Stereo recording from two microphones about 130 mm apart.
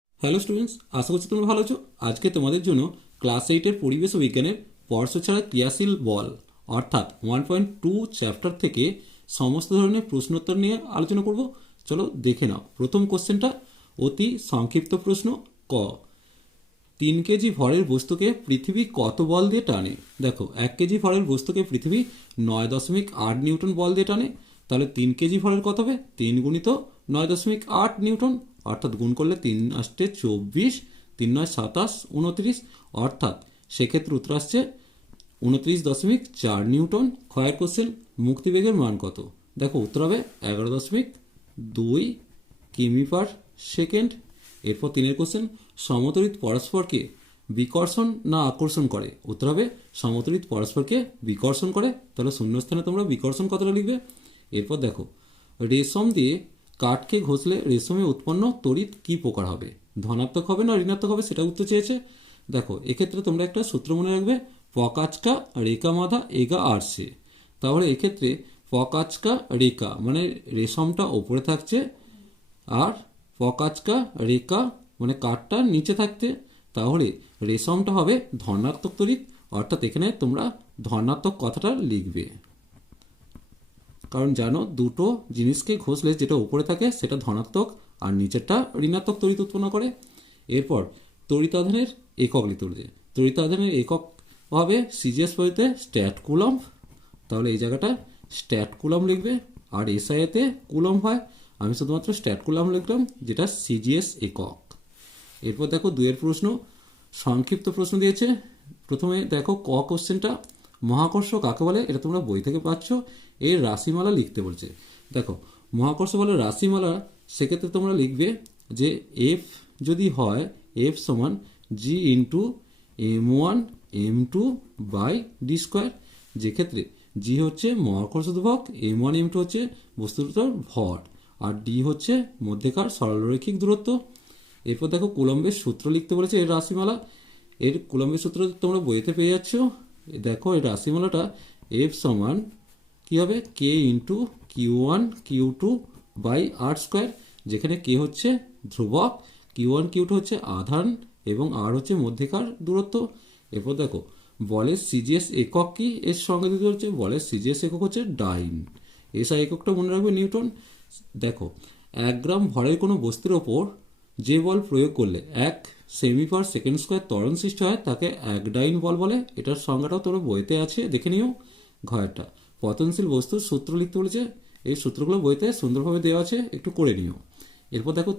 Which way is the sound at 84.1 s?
35° right (ahead or behind).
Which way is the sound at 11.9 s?
35° right (ahead or behind).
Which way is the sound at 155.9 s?
35° right (ahead or behind).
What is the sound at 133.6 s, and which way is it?
Speech, 50° right (ahead or behind).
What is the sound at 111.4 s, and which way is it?
Speech, 35° right (ahead or behind).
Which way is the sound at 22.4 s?
35° right (ahead or behind).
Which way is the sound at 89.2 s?
40° right (ahead or behind).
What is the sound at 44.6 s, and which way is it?
Speech, 40° right (ahead or behind).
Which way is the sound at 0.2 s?
45° right (ahead or behind).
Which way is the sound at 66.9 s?
45° right (ahead or behind).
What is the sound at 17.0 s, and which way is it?
Speech, 45° right (ahead or behind).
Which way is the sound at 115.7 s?
50° right (ahead or behind).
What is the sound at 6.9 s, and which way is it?
Speech, 45° right (ahead or behind).